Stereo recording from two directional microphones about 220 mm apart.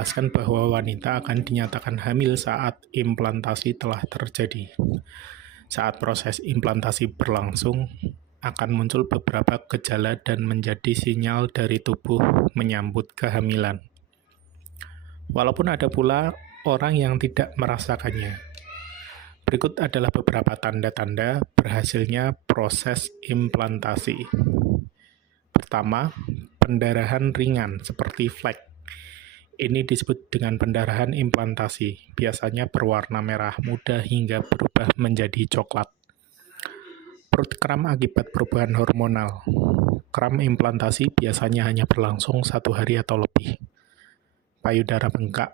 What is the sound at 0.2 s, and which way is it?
Speech, 50° right (ahead or behind).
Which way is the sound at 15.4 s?
50° right (ahead or behind).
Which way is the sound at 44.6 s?
50° right (ahead or behind).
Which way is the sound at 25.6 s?
50° right (ahead or behind).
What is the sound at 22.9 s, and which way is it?
A man's voice, 50° right (ahead or behind).